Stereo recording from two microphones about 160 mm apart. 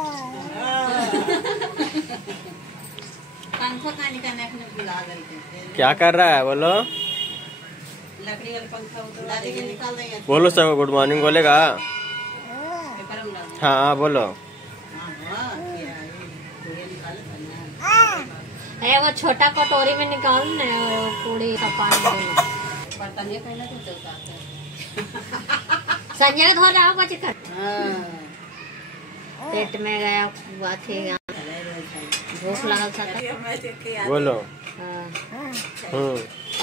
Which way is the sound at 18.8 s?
50° right (ahead or behind).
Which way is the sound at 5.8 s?
10° left (ahead or behind).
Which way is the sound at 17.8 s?
20° left (ahead or behind).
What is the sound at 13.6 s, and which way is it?
Speech, 10° left (ahead or behind).